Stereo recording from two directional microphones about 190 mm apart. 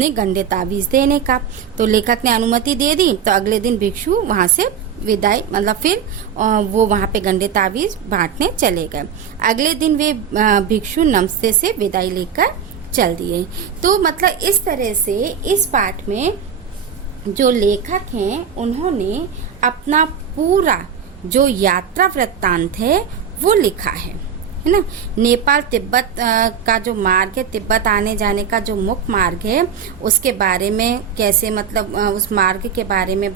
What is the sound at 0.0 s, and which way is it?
A woman's voice, 45° right (ahead or behind).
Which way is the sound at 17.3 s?
40° right (ahead or behind).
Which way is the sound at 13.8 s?
45° right (ahead or behind).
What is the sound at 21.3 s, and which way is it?
A woman's voice, 45° right (ahead or behind).